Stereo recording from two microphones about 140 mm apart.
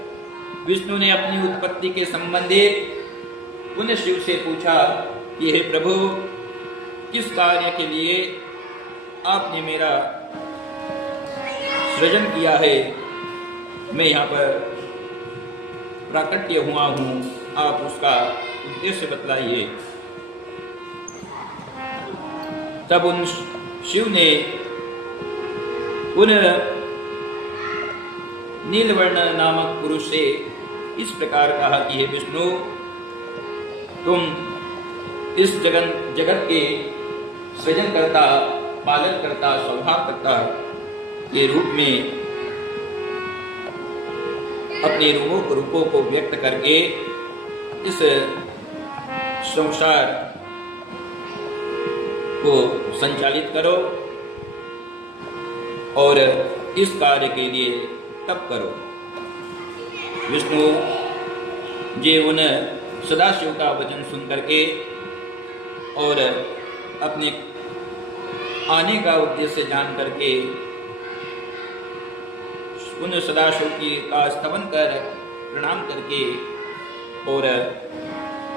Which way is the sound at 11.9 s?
45° right (ahead or behind).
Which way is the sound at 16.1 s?
45° right (ahead or behind).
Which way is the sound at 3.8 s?
65° right (ahead or behind).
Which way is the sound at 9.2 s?
45° right (ahead or behind).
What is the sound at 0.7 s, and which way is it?
Mantra, 45° right (ahead or behind).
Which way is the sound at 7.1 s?
45° right (ahead or behind).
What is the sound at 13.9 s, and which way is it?
Mantra, 45° right (ahead or behind).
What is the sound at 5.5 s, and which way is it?
Music, 40° right (ahead or behind).